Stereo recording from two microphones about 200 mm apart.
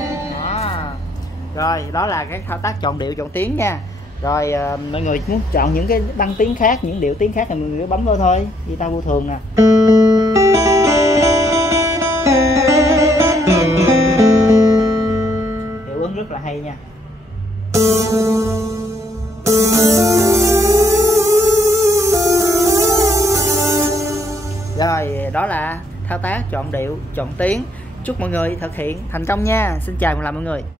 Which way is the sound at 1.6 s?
15° left (ahead or behind).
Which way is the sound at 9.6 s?
15° right (ahead or behind).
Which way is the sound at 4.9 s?
40° left (ahead or behind).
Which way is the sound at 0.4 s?
30° left (ahead or behind).